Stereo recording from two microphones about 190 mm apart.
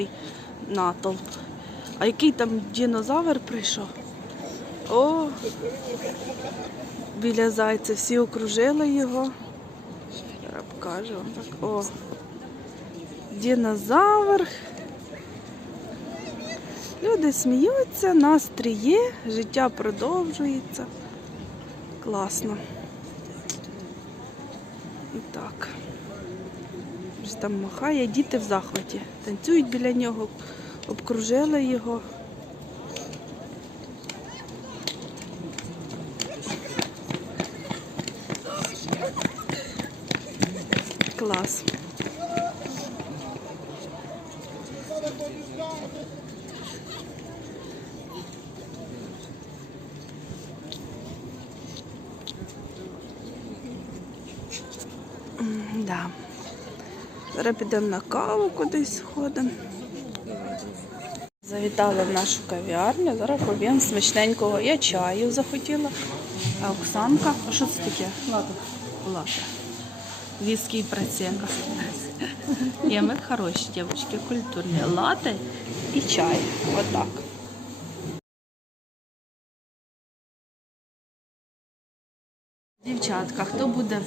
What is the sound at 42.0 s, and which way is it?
Run, 55° right (ahead or behind).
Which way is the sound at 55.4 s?
Centre (ahead or behind).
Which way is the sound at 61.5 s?
5° right (ahead or behind).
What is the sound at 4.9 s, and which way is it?
Speech, 5° left (ahead or behind).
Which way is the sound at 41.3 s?
60° right (ahead or behind).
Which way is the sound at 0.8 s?
Centre (ahead or behind).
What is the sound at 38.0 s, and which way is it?
Run, 30° right (ahead or behind).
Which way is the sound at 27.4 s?
5° left (ahead or behind).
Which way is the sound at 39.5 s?
60° right (ahead or behind).